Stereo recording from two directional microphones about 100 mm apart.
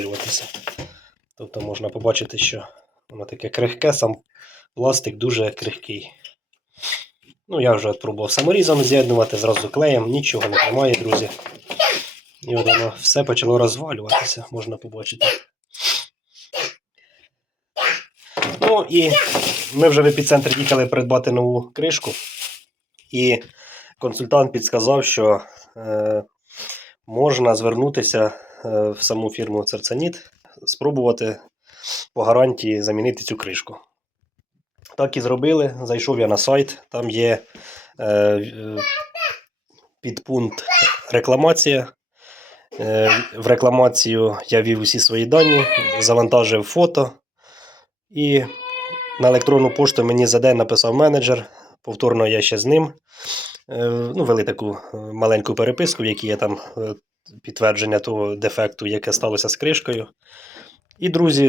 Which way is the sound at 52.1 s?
20° right (ahead or behind).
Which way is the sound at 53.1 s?
50° right (ahead or behind).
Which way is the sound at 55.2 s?
35° right (ahead or behind).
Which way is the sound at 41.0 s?
25° right (ahead or behind).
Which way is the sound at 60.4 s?
30° right (ahead or behind).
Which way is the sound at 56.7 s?
45° right (ahead or behind).